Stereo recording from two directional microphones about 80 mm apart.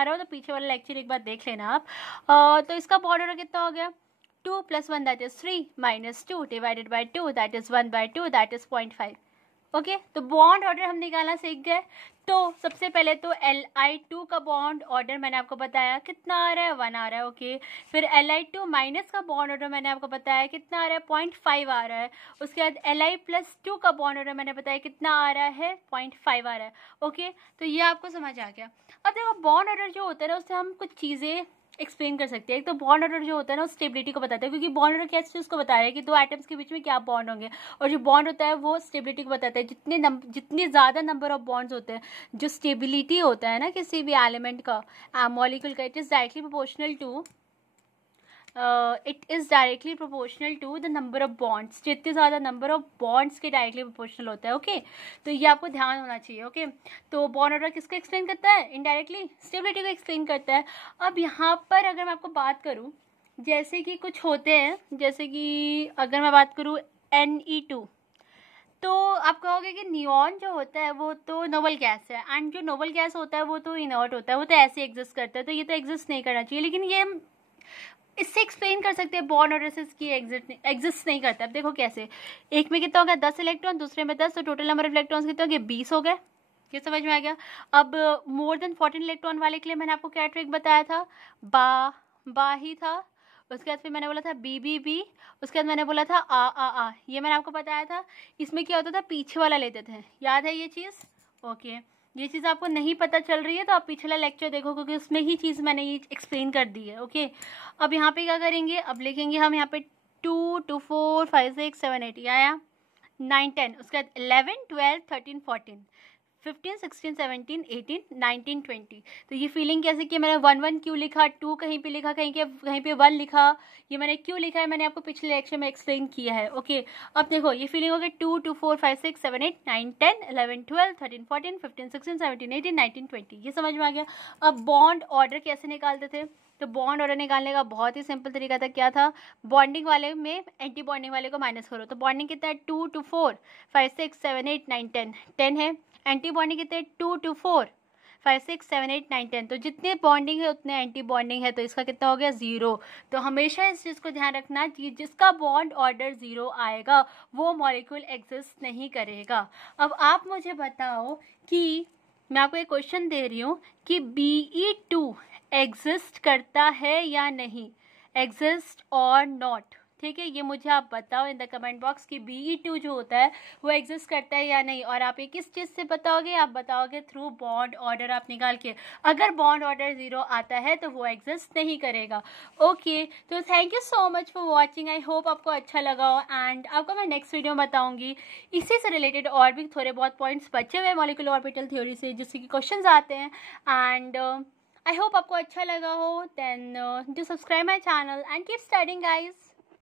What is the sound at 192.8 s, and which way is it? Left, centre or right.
A woman's voice, left.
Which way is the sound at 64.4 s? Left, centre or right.
Centre.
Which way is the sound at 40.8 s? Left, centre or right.
Left.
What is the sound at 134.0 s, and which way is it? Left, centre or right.
A woman's voice, left.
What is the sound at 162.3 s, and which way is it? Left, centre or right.
A woman's voice, centre.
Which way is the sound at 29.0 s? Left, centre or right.
Centre.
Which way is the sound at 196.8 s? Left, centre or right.
Left.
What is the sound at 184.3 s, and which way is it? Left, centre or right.
A woman's voice, left.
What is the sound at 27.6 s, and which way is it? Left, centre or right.
A woman's voice, centre.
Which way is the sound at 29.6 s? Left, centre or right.
Left.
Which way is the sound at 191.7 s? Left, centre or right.
Left.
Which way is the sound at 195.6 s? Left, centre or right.
Left.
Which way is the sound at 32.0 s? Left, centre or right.
Left.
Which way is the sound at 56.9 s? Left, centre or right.
Left.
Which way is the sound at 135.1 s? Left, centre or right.
Centre.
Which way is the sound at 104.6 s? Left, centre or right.
Left.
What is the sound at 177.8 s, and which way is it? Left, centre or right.
A woman's voice, left.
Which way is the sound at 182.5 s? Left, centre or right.
Left.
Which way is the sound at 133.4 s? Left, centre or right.
Left.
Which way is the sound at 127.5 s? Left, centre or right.
Left.